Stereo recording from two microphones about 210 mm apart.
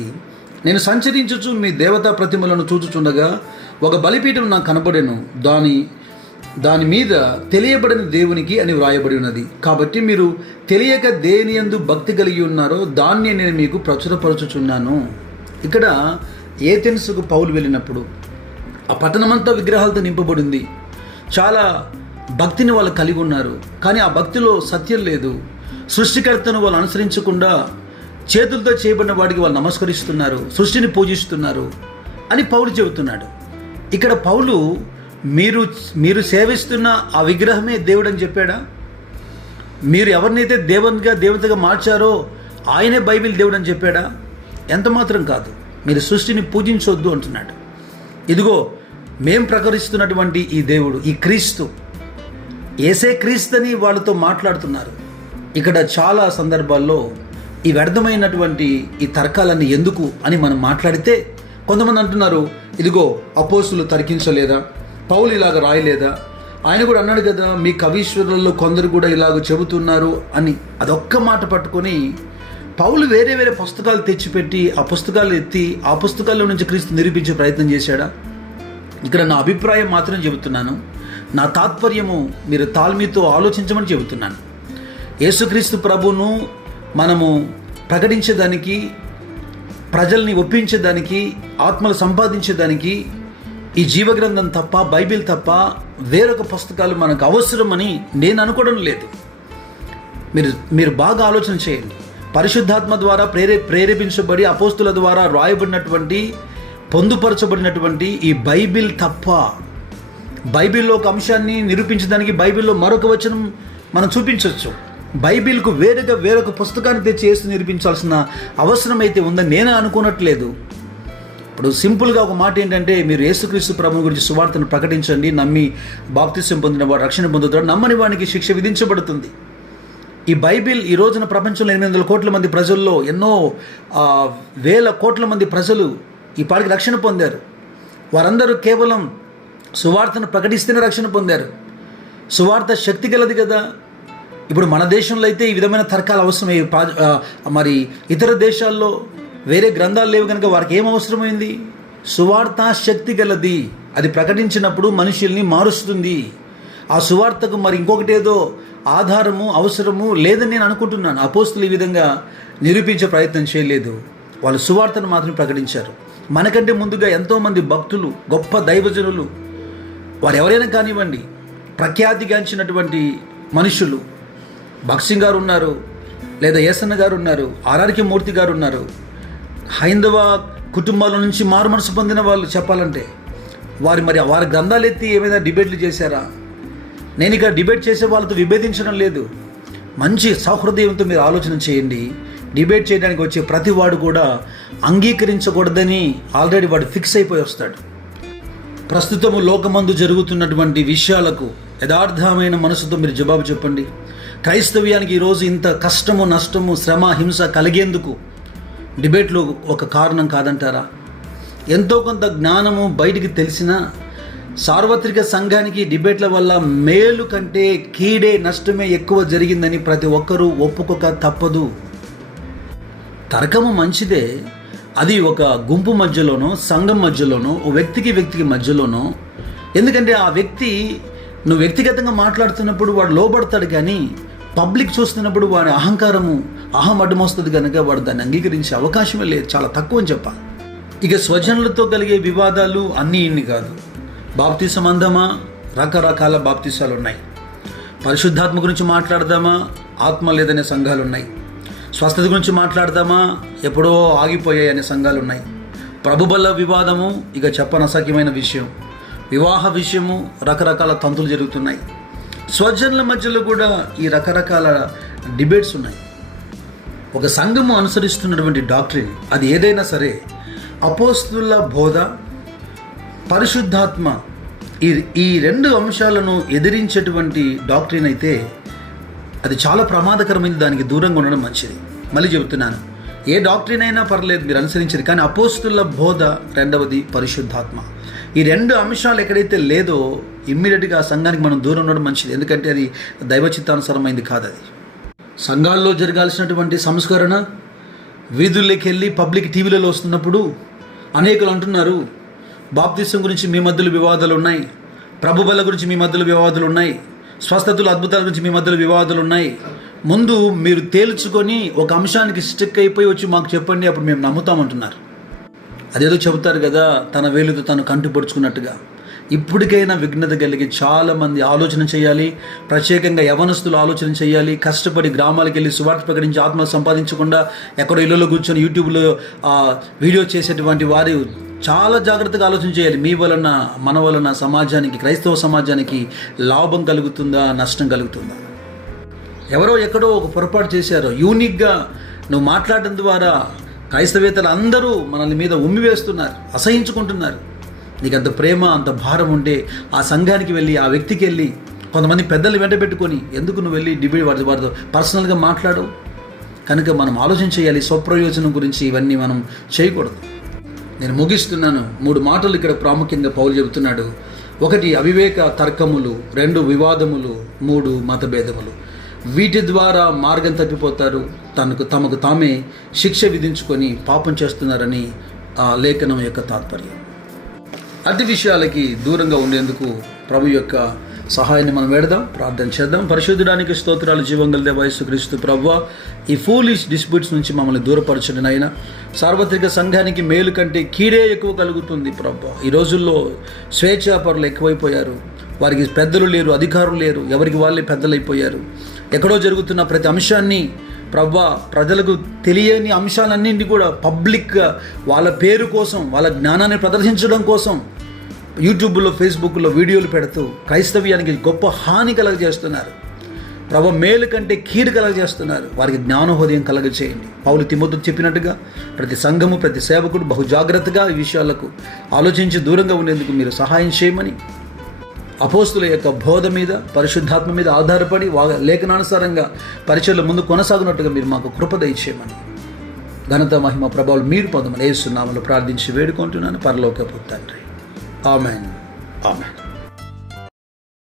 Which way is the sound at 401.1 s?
60° right (ahead or behind).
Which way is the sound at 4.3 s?
25° right (ahead or behind).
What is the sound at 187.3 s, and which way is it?
A man's voice, 55° right (ahead or behind).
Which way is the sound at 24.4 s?
20° right (ahead or behind).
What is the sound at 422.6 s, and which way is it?
Speech, 60° right (ahead or behind).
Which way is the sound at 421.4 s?
40° right (ahead or behind).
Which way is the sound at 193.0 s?
50° right (ahead or behind).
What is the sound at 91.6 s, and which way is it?
Speech, 55° right (ahead or behind).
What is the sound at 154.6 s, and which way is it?
Speech, 50° right (ahead or behind).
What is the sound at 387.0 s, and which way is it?
Speech, 60° right (ahead or behind).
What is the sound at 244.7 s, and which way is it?
A man's voice, 60° right (ahead or behind).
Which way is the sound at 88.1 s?
20° right (ahead or behind).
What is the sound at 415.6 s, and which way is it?
Speech, 60° right (ahead or behind).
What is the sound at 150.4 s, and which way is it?
Speech, 55° right (ahead or behind).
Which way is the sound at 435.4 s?
55° right (ahead or behind).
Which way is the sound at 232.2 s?
55° right (ahead or behind).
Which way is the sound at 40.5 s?
55° right (ahead or behind).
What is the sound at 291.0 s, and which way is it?
Speech, 55° right (ahead or behind).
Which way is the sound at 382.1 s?
55° right (ahead or behind).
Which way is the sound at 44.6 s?
55° right (ahead or behind).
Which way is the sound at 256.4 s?
60° right (ahead or behind).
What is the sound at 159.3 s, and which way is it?
Speech, 55° right (ahead or behind).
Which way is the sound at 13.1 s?
25° right (ahead or behind).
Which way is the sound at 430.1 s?
55° right (ahead or behind).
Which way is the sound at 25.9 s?
55° right (ahead or behind).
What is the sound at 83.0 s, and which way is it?
Speech, 55° right (ahead or behind).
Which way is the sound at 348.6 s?
55° right (ahead or behind).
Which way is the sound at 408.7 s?
60° right (ahead or behind).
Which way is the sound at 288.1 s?
60° right (ahead or behind).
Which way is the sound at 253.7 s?
55° right (ahead or behind).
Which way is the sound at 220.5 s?
55° right (ahead or behind).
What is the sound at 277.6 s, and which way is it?
Speech, 25° right (ahead or behind).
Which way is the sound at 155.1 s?
15° right (ahead or behind).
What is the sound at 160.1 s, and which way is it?
Speech, 20° right (ahead or behind).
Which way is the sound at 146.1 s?
50° right (ahead or behind).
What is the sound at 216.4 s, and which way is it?
Speech, 55° right (ahead or behind).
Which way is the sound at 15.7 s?
25° right (ahead or behind).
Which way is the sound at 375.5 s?
60° right (ahead or behind).